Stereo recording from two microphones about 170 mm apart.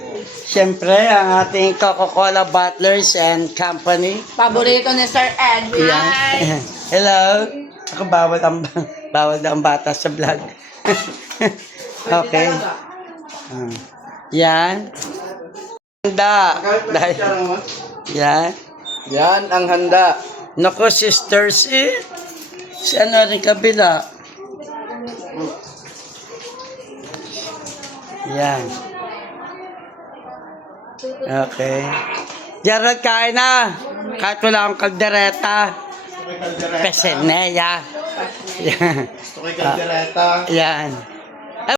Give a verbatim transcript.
Siyempre, ang ating Coca-Cola Bottlers and Company. Paborito ni Sir Edwin. Yeah. Hello. Ako bawal ang bawal na ang bata sa vlog. Okay. Uh, yan. Handa. Yan. Yan ang handa. Naku, sisters, eh. Si ano rin kabila. Yan. Okay. Gerald, kain na. Kahit wala akong kaldereta. Peseneya. Gusto ko yung kaldereta. Yan.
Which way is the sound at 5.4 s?
5° right (ahead or behind).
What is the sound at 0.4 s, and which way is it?
Speech, 5° left (ahead or behind).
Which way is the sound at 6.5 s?
15° left (ahead or behind).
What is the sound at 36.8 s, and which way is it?
Speech, 10° left (ahead or behind).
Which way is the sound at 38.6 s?
5° right (ahead or behind).